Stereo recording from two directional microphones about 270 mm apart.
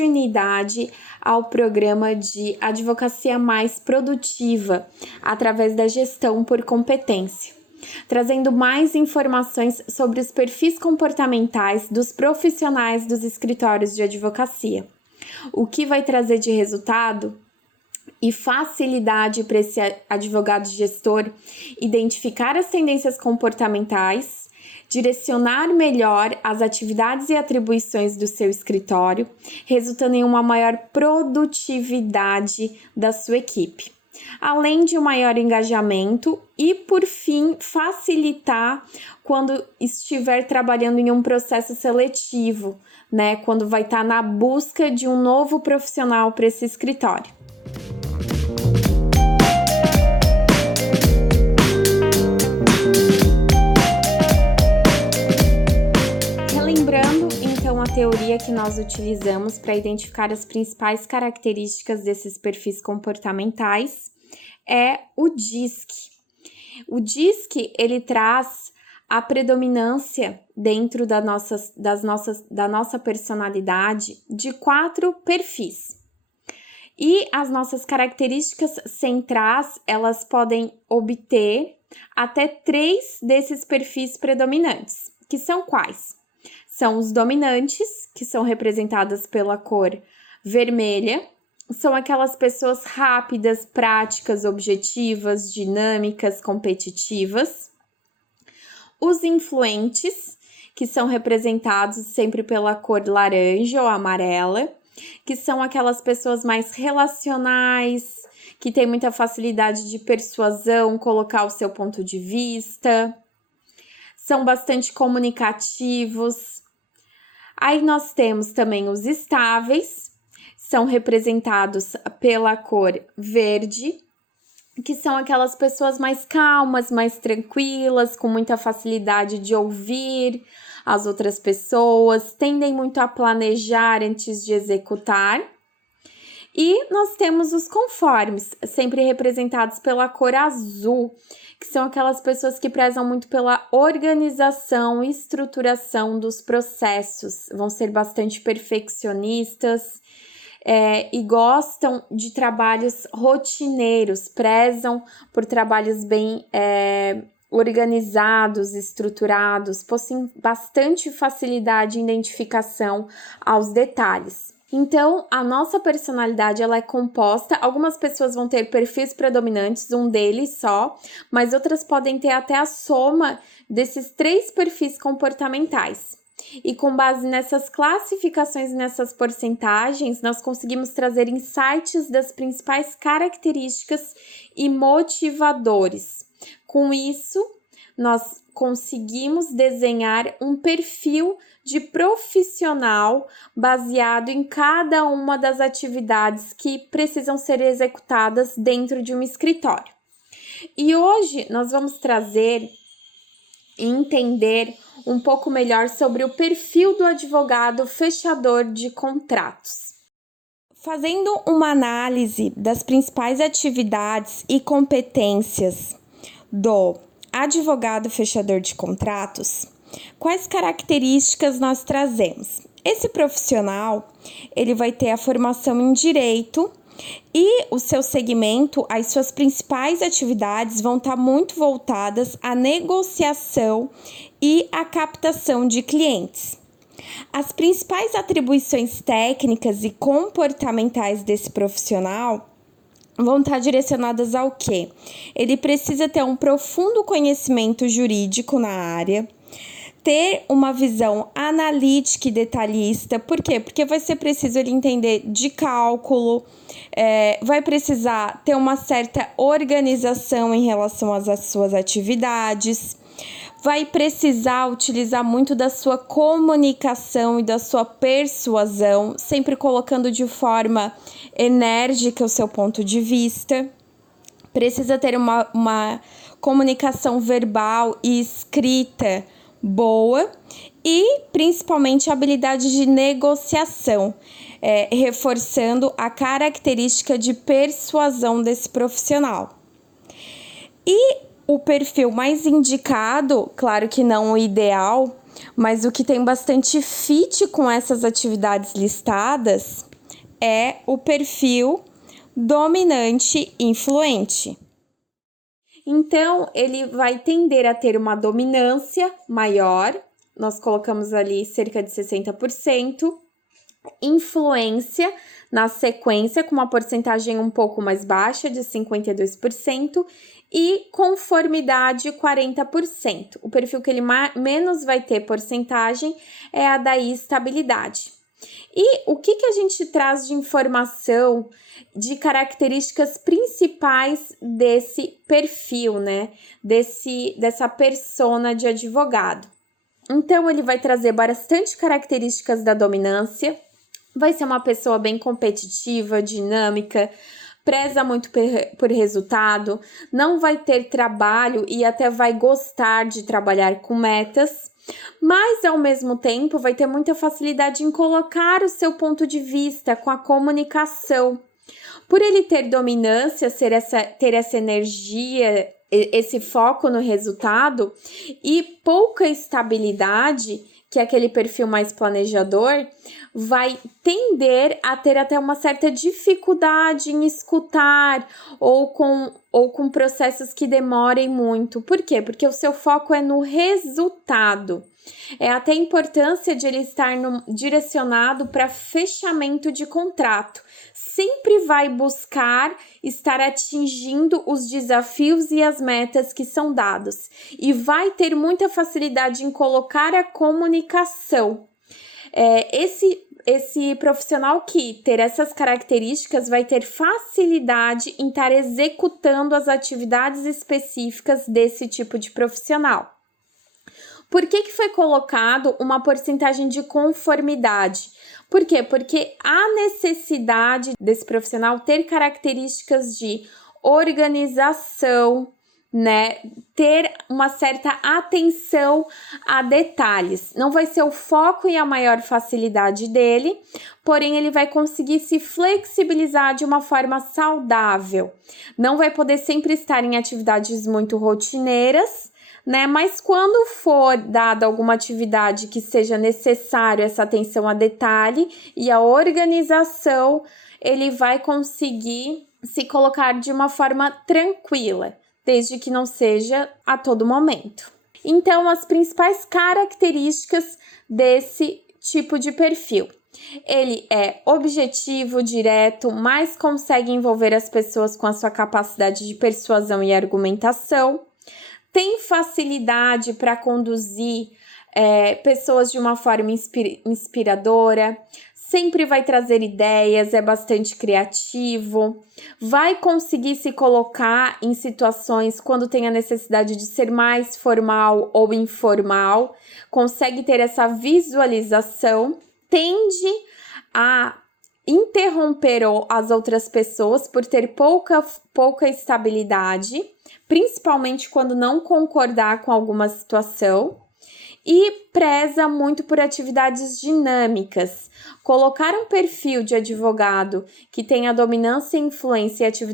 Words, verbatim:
continuidade ao programa de advocacia mais produtiva através da gestão por competência, trazendo mais informações sobre os perfis comportamentais dos profissionais dos escritórios de advocacia, o que vai trazer de resultado e facilidade para esse advogado gestor identificar as tendências comportamentais, direcionar melhor as atividades e atribuições do seu escritório, resultando em uma maior produtividade da sua equipe, além de um maior engajamento e, por fim, facilitar quando estiver trabalhando em um processo seletivo, né? Quando vai estar na busca de um novo profissional para esse escritório. A teoria que nós utilizamos para identificar as principais características desses perfis comportamentais é o D I S C. O D I S C, ele traz a predominância dentro da nossa, das nossas, da nossa personalidade de quatro perfis. E as nossas características centrais, elas podem obter até três desses perfis predominantes, que são quais? São os dominantes, que são representadas pela cor vermelha, são aquelas pessoas rápidas, práticas, objetivas, dinâmicas, competitivas. Os influentes, que são representados sempre pela cor laranja ou amarela, que são aquelas pessoas mais relacionais, que têm muita facilidade de persuasão, colocar o seu ponto de vista, são bastante comunicativos. Aí nós temos também os estáveis, são representados pela cor verde, que são aquelas pessoas mais calmas, mais tranquilas, com muita facilidade de ouvir as outras pessoas, tendem muito a planejar antes de executar. E nós temos os conformes, sempre representados pela cor azul, que são aquelas pessoas que prezam muito pela organização e estruturação dos processos, vão ser bastante perfeccionistas é, e gostam de trabalhos rotineiros, prezam por trabalhos bem é, organizados, estruturados, possuem bastante facilidade em identificação aos detalhes. Então, a nossa personalidade, ela é composta, algumas pessoas vão ter perfis predominantes, um deles só, mas outras podem ter até a soma desses três perfis comportamentais. E com base nessas classificações e nessas porcentagens, nós conseguimos trazer insights das principais características e motivadores. Com isso, nós conseguimos desenhar um perfil de profissional baseado em cada uma das atividades que precisam ser executadas dentro de um escritório. E hoje nós vamos trazer e entender um pouco melhor sobre o perfil do advogado fechador de contratos. Fazendo uma análise das principais atividades e competências do advogado fechador de contratos, quais características nós trazemos? Esse profissional, ele vai ter a formação em direito e o seu segmento, as suas principais atividades vão estar muito voltadas à negociação e à captação de clientes. As principais atribuições técnicas e comportamentais desse profissional vão estar direcionadas ao quê? Ele precisa ter um profundo conhecimento jurídico na área, ter uma visão analítica e detalhista. Por quê? Porque vai ser preciso ele entender de cálculo, é, vai precisar ter uma certa organização em relação às suas atividades, vai precisar utilizar muito da sua comunicação e da sua persuasão, sempre colocando de forma enérgica o seu ponto de vista. precisa ter uma, uma comunicação verbal e escrita boa e, principalmente, habilidade de negociação, é, reforçando a característica de persuasão desse profissional. E o perfil mais indicado, claro que não o ideal, mas o que tem bastante fit com essas atividades listadas é o perfil dominante influente. Então, ele vai tender a ter uma dominância maior, nós colocamos ali cerca de sessenta por cento, influência na sequência com uma porcentagem um pouco mais baixa, de cinquenta e dois por cento, e conformidade quarenta por cento. O perfil que ele menos vai ter porcentagem é a da estabilidade. E o que, que a gente traz de informação de características principais desse perfil, né? Desse, dessa persona de advogado. Então, ele vai trazer bastante características da dominância, vai ser uma pessoa bem competitiva, dinâmica, preza muito por resultado, não vai ter trabalho e até vai gostar de trabalhar com metas, mas ao mesmo tempo vai ter muita facilidade em colocar o seu ponto de vista com a comunicação. Por ele ter dominância, ser essa, ter essa energia, esse foco no resultado e pouca estabilidade, que é aquele perfil mais planejador, vai tender a ter até uma certa dificuldade em escutar ou com, ou com processos que demorem muito. Por quê? Porque o seu foco é no resultado. É até a importância de ele estar no, direcionado para fechamento de contrato. Sempre vai buscar estar atingindo os desafios e as metas que são dados. E vai ter muita facilidade em colocar a comunicação. É, esse, esse profissional que ter essas características vai ter facilidade em estar executando as atividades específicas desse tipo de profissional. Por que que foi colocado uma porcentagem de conformidade? Por quê? Porque há necessidade desse profissional ter características de organização, né? Ter uma certa atenção a detalhes. Não vai ser o foco e a maior facilidade dele, porém ele vai conseguir se flexibilizar de uma forma saudável. Não vai poder sempre estar em atividades muito rotineiras, né? Mas quando for dada alguma atividade que seja necessário essa atenção a detalhe e a organização, ele vai conseguir se colocar de uma forma tranquila, desde que não seja a todo momento. Então, as principais características desse tipo de perfil. Ele é objetivo, direto, mas consegue envolver as pessoas com a sua capacidade de persuasão e argumentação. Tem facilidade para conduzir é, pessoas de uma forma inspir- inspiradora, sempre vai trazer ideias, é bastante criativo, vai conseguir se colocar em situações quando tem a necessidade de ser mais formal ou informal, consegue ter essa visualização, tende a interromper as outras pessoas por ter pouca, pouca estabilidade, principalmente quando não concordar com alguma situação, e preza muito por atividades dinâmicas. Colocar um perfil de advogado que tenha dominância, influência e atividade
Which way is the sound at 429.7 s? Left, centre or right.
Left.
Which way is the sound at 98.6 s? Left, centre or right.
Left.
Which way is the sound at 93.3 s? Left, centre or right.
Left.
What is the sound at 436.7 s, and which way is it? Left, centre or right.
Speech, centre.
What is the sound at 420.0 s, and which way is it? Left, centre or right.
Speech, left.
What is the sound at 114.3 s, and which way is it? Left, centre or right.
A woman's voice, left.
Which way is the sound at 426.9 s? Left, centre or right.
Left.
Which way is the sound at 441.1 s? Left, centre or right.
Centre.